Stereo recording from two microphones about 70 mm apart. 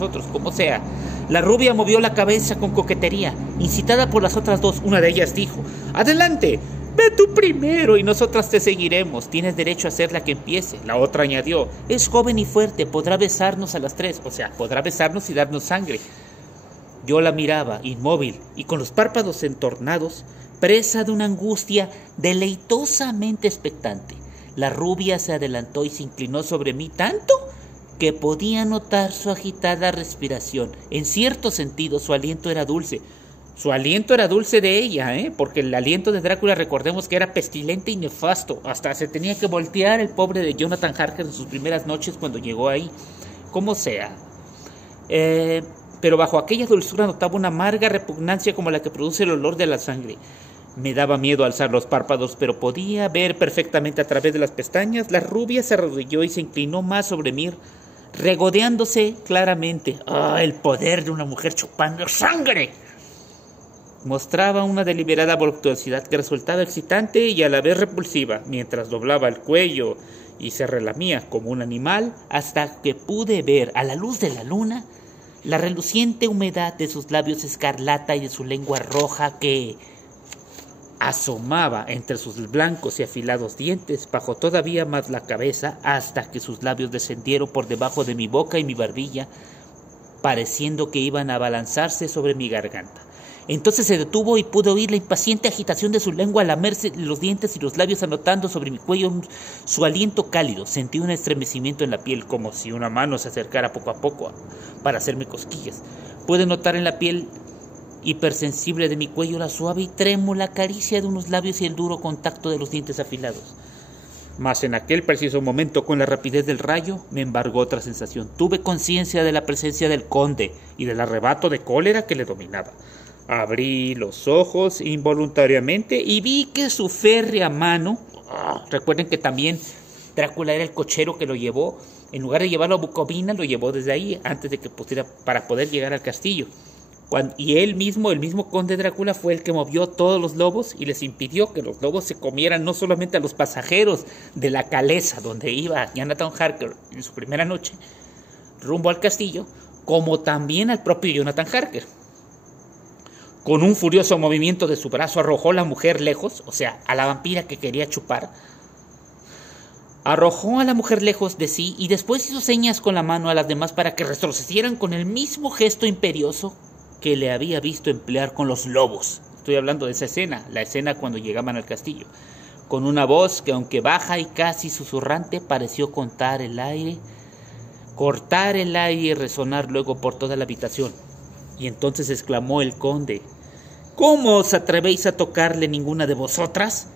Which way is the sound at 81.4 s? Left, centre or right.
Left.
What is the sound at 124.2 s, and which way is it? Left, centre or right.
Speech, left.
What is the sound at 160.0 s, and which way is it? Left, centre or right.
A man's voice, left.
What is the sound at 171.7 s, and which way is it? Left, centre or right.
A man's voice, left.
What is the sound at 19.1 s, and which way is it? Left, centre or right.
Speech, left.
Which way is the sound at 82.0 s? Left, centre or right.
Left.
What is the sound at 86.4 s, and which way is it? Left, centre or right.
Speech, left.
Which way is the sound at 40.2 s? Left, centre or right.
Left.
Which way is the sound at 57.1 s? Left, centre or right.
Left.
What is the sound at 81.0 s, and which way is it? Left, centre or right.
Speech, left.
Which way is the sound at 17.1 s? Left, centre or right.
Left.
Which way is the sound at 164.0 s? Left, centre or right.
Left.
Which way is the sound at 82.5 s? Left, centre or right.
Left.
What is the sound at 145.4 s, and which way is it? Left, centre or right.
A man's voice, left.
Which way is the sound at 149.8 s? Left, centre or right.
Left.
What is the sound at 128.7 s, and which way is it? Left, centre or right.
Speech, left.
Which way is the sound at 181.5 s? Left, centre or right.
Left.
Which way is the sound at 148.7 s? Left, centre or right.
Left.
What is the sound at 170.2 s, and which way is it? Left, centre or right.
A man's voice, left.